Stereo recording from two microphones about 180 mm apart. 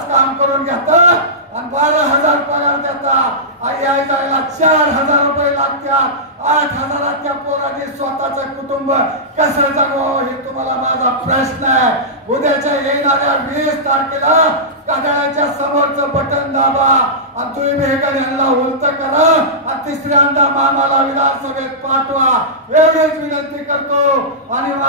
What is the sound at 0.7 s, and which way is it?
A man's voice, 40° right (ahead or behind).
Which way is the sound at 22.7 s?
40° right (ahead or behind).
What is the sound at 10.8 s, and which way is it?
A man's voice, 40° right (ahead or behind).